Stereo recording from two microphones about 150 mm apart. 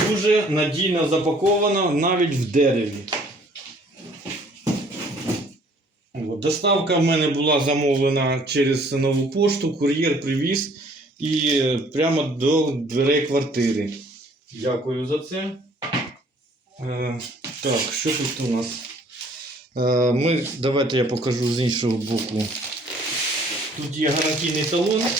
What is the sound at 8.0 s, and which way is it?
Speech, 90° right.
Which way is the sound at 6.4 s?
90° right.